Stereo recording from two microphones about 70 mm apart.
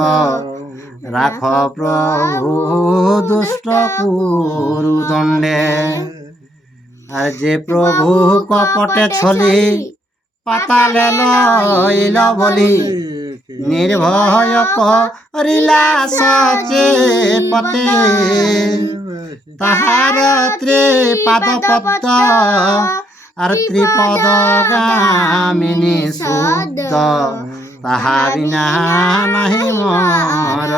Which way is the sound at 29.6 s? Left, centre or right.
Left.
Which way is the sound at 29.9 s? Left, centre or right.
Left.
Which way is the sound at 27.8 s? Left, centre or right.
Centre.